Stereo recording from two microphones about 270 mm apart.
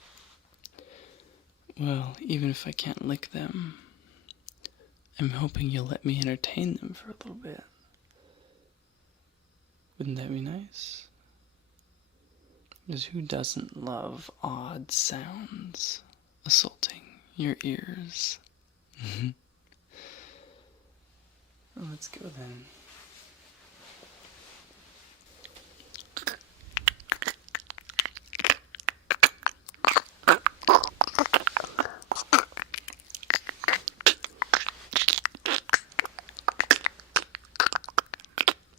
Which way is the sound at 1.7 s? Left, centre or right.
Left.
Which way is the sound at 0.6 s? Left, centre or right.
Left.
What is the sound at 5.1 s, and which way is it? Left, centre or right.
Speech, left.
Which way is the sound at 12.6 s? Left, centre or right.
Right.